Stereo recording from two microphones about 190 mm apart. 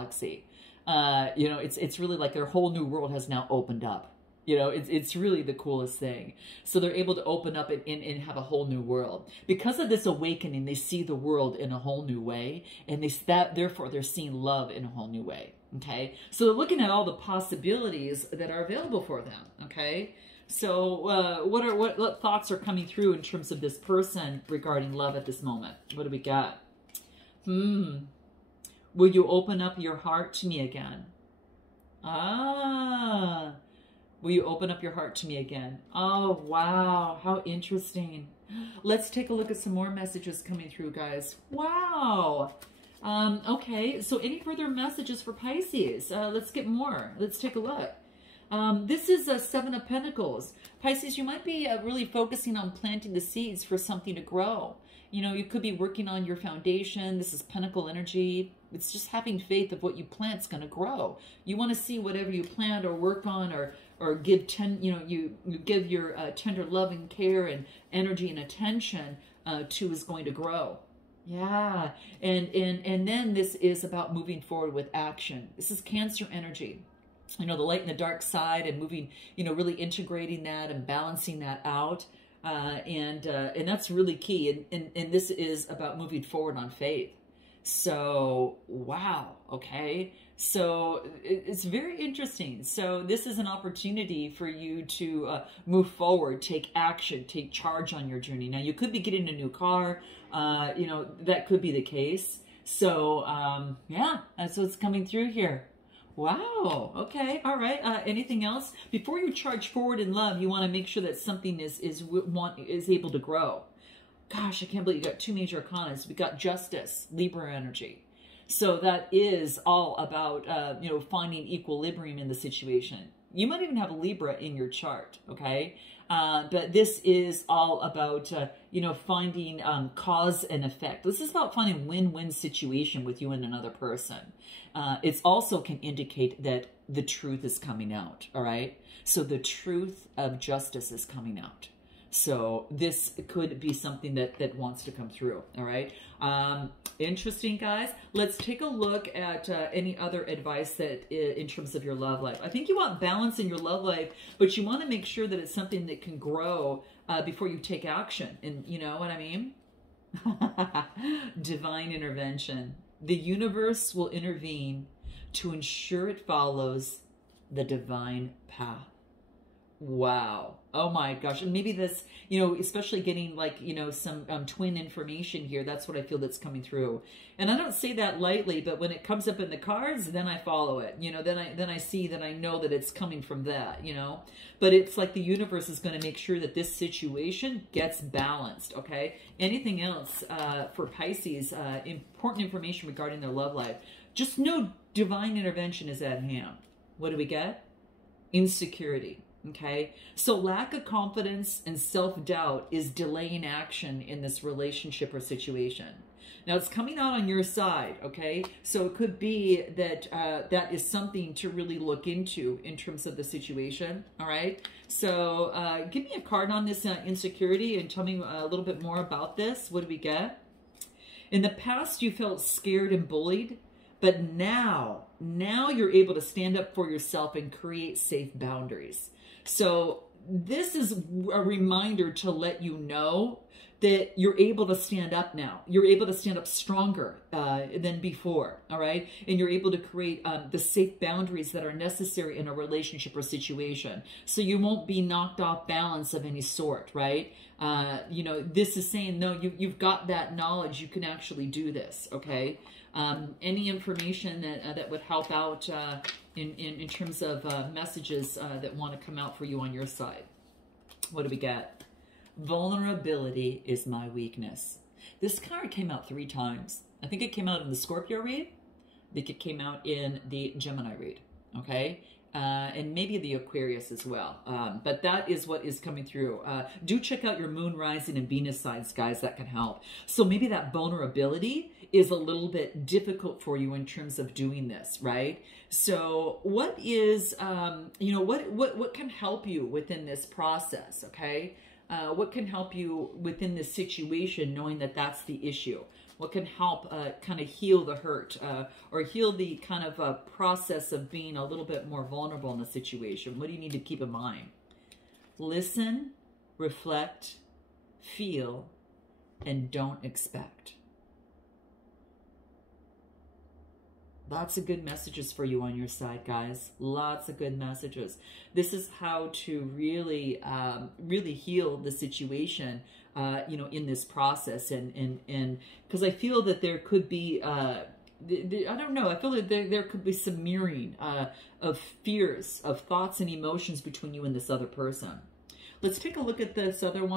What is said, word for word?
galaxy. Uh, you know, it's it's really like their whole new world has now opened up. You know, it's it's really the coolest thing. So they're able to open up and, and, and have a whole new world. Because of this awakening, they see the world in a whole new way. And they that therefore they're seeing love in a whole new way. Okay? So they're looking at all the possibilities that are available for them. Okay? So uh, what are what, what thoughts are coming through in terms of this person regarding love at this moment? What do we got? Hmm. Will you open up your heart to me again? Ah. Will you open up your heart to me again? Oh, wow. How interesting. Let's take a look at some more messages coming through, guys. Wow. Um, okay. So any further messages for Pisces? Uh, let's get more. Let's take a look. Um, this is a Seven of Pentacles. Pisces, you might be uh, really focusing on planting the seeds for something to grow. You know, you could be working on your foundation. This is Pentacle energy. It's just having faith of what you plant's going to grow. You want to see whatever you plant or work on or or give ten, you know, you, you give your uh, tender love and care and energy and attention uh, to is going to grow. Yeah. And, and, and then this is about moving forward with action. This is Cancer energy. You know, the light and the dark side and moving, you know, really integrating that and balancing that out. Uh, and, uh, and that's really key. And, and, and this is about moving forward on faith. So, wow. Okay. So it's very interesting. So this is an opportunity for you to uh, move forward, take action, take charge on your journey. Now you could be getting a new car. Uh, you know, that could be the case. So, um, yeah, that's what's coming through here. Wow. Okay. All right. Uh, anything else? Before you charge forward in love, you want to make sure that something is, is, want, is able to grow. Gosh, I can't believe you got two major arcanas. We got Justice, Libra energy. So that is all about, uh, you know, finding equilibrium in the situation. You might even have a Libra in your chart, okay? Uh, but this is all about, uh, you know, finding um, cause and effect. This is about finding win-win situation with you and another person. Uh, it also can indicate that the truth is coming out, all right? So the truth of justice is coming out. So this could be something that, that wants to come through, all right? Um, interesting, guys. Let's take a look at uh, any other advice that uh, in terms of your love life. I think you want balance in your love life, but you want to make sure that it's something that can grow uh, before you take action. And you know what I mean? Divine intervention. The universe will intervene to ensure it follows the divine path. Wow. Oh my gosh. And maybe this, you know, especially getting like, you know, some um, twin information here. That's what I feel that's coming through. And I don't say that lightly, but when it comes up in the cards, then I follow it, you know, then I, then I see that I know that it's coming from that, you know, but it's like the universe is going to make sure that this situation gets balanced. Okay. Anything else uh, for Pisces, uh, important information regarding their love life. Just know divine intervention is at hand. What do we get? Insecurity. Okay, so lack of confidence and self-doubt is delaying action in this relationship or situation. Now it's coming out on your side, okay? So it could be that uh, that is something to really look into in terms of the situation, all right? So uh, give me a card on this uh, insecurity and tell me a little bit more about this. What do we get? In the past, you felt scared and bullied, but now, now you're able to stand up for yourself and create safe boundaries. So this is a reminder to let you know that you're able to stand up now. You're able to stand up stronger uh, than before, all right? And you're able to create um, the safe boundaries that are necessary in a relationship or situation. So you won't be knocked off balance of any sort, right? Uh, you know, this is saying, no, you, you've got that knowledge. You can actually do this, okay? Um, any information that, uh, that would help out uh, in, in, in terms of uh, messages uh, that want to come out for you on your side. What do we get? Vulnerability is my weakness. This card came out three times. I think it came out in the Scorpio read. I think it came out in the Gemini read, okay? Uh, and maybe the Aquarius as well. Um, but that is what is coming through. Uh, do check out your moon, rising, and Venus signs, guys. That can help. So maybe that vulnerability is a little bit difficult for you in terms of doing this, right? So what is, um, you know, what, what, what can help you within this process, okay? Uh, what can help you within this situation, knowing that that's the issue? What can help uh, kind of heal the hurt uh, or heal the kind of uh, process of being a little bit more vulnerable in the situation? What do you need to keep in mind? Listen, reflect, feel, and don't expect. Lots of good messages for you on your side, guys. Lots of good messages. This is how to really, um, really heal the situation, uh, you know, in this process. And, and, and, because I feel that there could be, uh, th th I don't know, I feel that there, there could be some mirroring uh, of fears, of thoughts and emotions between you and this other person. Let's take a look at this other one.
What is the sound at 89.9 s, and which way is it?
Speech, 35° left (ahead or behind).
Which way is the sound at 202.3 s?
35° left (ahead or behind).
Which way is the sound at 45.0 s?
30° left (ahead or behind).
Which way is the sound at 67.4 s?
35° left (ahead or behind).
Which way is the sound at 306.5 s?
35° left (ahead or behind).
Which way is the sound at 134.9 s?
30° left (ahead or behind).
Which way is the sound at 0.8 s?
35° left (ahead or behind).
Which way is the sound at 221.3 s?
35° left (ahead or behind).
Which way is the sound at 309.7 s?
35° left (ahead or behind).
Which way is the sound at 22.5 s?
30° left (ahead or behind).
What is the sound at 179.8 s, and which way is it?
Speech, 35° left (ahead or behind).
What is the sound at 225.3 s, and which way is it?
Speech, 35° left (ahead or behind).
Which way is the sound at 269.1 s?
35° left (ahead or behind).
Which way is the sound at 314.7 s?
35° left (ahead or behind).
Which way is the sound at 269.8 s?
35° left (ahead or behind).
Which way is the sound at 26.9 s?
35° left (ahead or behind).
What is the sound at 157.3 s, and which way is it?
Speech, 35° left (ahead or behind).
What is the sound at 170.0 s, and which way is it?
Speech, 35° left (ahead or behind).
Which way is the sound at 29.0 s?
30° left (ahead or behind).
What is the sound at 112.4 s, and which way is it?
Speech, 35° left (ahead or behind).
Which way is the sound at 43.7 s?
30° left (ahead or behind).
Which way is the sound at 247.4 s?
35° left (ahead or behind).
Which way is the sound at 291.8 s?
40° left (ahead or behind).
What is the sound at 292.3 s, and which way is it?
Speech, 40° left (ahead or behind).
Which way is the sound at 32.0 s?
35° left (ahead or behind).